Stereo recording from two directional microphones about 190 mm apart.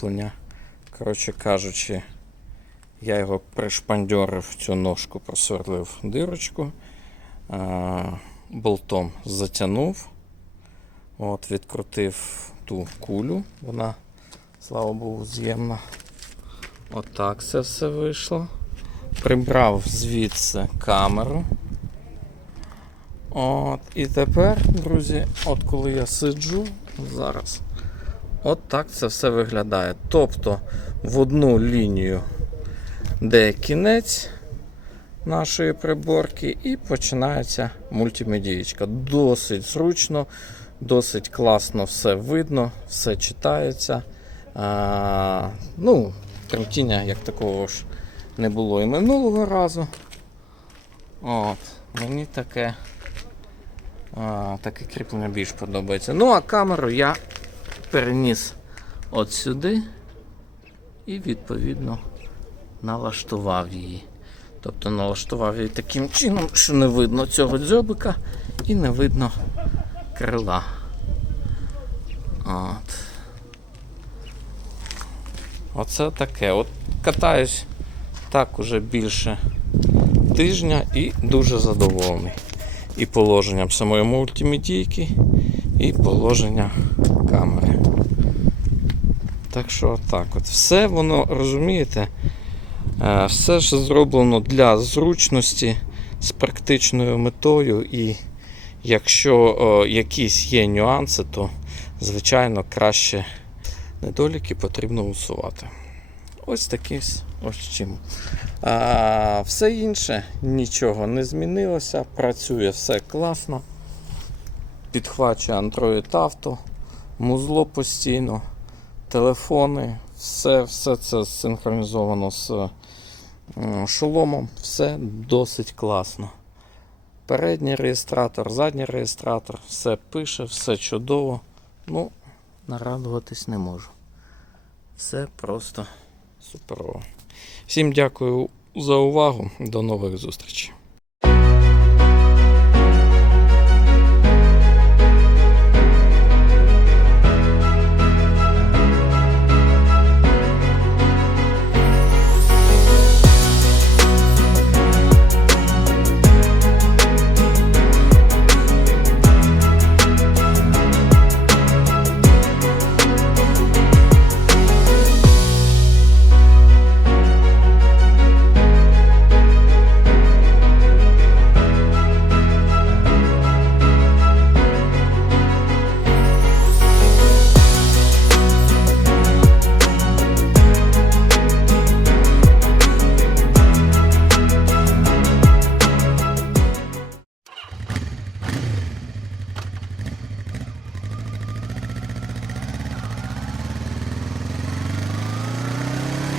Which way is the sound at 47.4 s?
15° left (ahead or behind).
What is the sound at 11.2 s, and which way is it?
Speech, 5° left (ahead or behind).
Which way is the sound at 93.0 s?
5° right (ahead or behind).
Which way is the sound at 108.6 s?
5° left (ahead or behind).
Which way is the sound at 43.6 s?
15° left (ahead or behind).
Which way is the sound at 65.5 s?
5° left (ahead or behind).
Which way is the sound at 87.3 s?
5° left (ahead or behind).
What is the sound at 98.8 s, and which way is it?
Speech, 5° left (ahead or behind).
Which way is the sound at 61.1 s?
5° left (ahead or behind).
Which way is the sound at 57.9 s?
15° left (ahead or behind).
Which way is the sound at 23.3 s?
10° left (ahead or behind).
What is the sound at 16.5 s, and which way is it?
Speech, 5° left (ahead or behind).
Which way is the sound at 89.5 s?
10° left (ahead or behind).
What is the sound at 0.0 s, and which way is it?
Speech, 5° left (ahead or behind).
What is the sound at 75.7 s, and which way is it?
Speech, centre (ahead or behind).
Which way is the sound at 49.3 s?
15° left (ahead or behind).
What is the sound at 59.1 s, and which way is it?
Speech, 5° left (ahead or behind).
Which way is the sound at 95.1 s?
15° left (ahead or behind).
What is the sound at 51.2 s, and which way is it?
Speech, centre (ahead or behind).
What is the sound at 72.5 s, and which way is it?
Speech, centre (ahead or behind).